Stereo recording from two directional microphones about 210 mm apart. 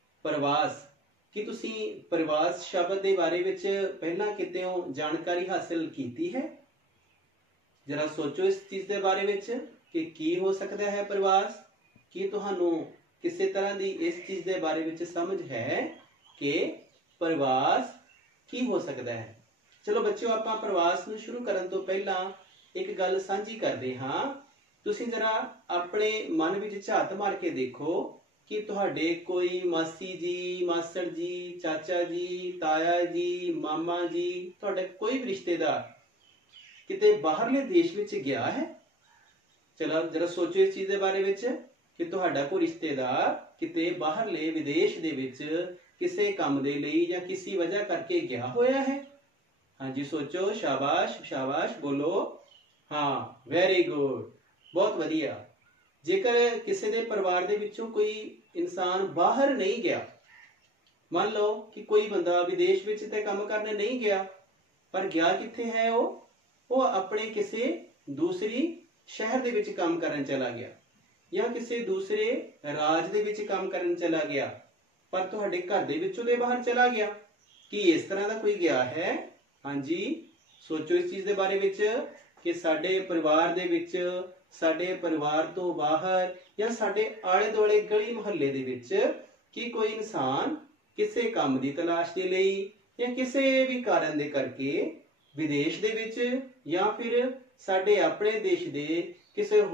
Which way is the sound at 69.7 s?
25° right (ahead or behind).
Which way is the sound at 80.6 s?
20° right (ahead or behind).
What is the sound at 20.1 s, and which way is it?
Mantra, 20° right (ahead or behind).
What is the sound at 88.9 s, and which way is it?
Speech, 20° right (ahead or behind).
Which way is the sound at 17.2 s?
20° right (ahead or behind).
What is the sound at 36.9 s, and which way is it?
Mantra, 20° right (ahead or behind).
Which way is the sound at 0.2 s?
20° right (ahead or behind).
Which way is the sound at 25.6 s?
20° right (ahead or behind).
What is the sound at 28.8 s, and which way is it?
Mantra, 20° right (ahead or behind).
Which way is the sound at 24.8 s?
20° right (ahead or behind).